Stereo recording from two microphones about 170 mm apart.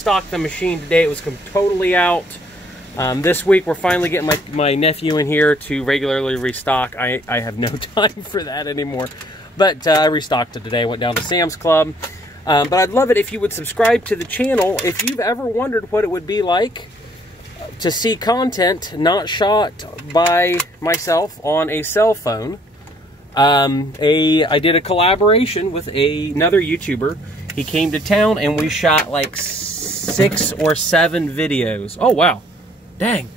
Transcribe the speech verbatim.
Stocked the machine today. It was totally out. Um, this week we're finally getting my, my nephew in here to regularly restock. I, I have no time for that anymore. But uh, I restocked it today. Went down to Sam's Club. Um, but I'd love it if you would subscribe to the channel. If you've ever wondered what it would be like to see content not shot by myself on a cell phone. Um, a, I did a collaboration with a, another YouTuber. He came to town and we shot like six or seven videos. Oh, wow. Dang.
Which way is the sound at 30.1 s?
5° left (ahead or behind).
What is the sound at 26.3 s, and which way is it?
Speech, 10° left (ahead or behind).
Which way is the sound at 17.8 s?
25° left (ahead or behind).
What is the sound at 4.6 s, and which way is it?
Speech, 40° left (ahead or behind).